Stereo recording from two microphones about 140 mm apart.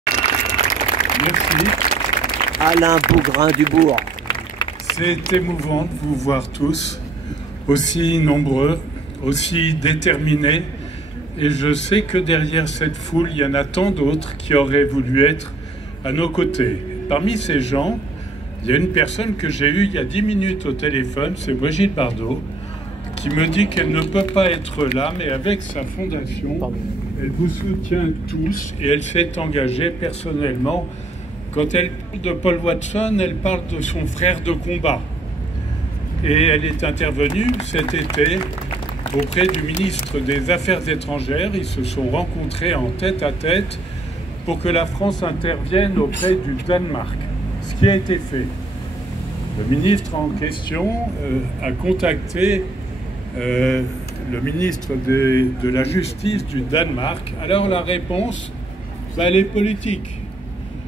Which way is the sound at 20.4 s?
35° left (ahead or behind).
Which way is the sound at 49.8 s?
30° left (ahead or behind).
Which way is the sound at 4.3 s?
35° left (ahead or behind).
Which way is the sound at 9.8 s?
35° left (ahead or behind).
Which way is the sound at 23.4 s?
35° left (ahead or behind).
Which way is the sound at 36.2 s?
45° left (ahead or behind).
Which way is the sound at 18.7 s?
40° left (ahead or behind).